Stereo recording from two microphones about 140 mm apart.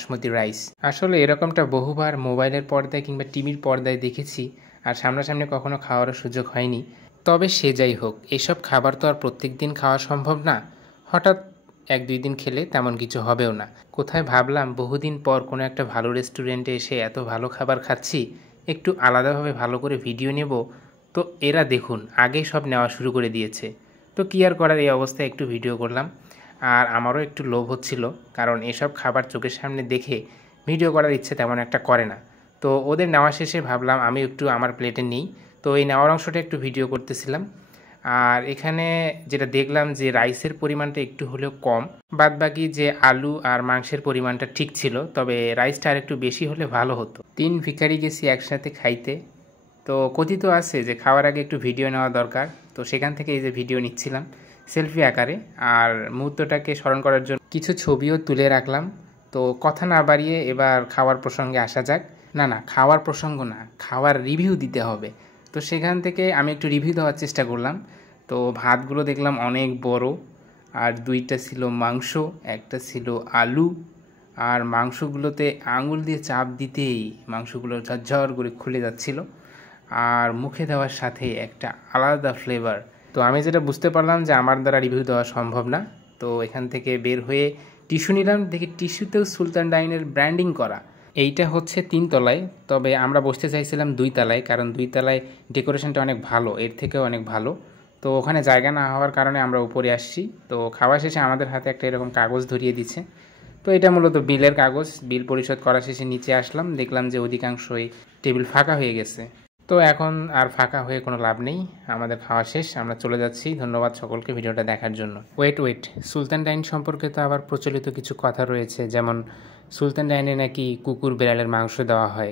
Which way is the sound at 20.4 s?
20° left (ahead or behind).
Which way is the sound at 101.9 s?
30° left (ahead or behind).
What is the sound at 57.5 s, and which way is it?
Speech, 30° left (ahead or behind).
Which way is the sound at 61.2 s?
25° left (ahead or behind).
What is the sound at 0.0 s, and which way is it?
Speech, 25° left (ahead or behind).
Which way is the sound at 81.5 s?
15° left (ahead or behind).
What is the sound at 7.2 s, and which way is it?
Speech, 40° left (ahead or behind).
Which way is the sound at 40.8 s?
15° left (ahead or behind).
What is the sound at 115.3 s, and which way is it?
Speech, 45° left (ahead or behind).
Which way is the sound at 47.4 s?
25° left (ahead or behind).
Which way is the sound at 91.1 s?
50° left (ahead or behind).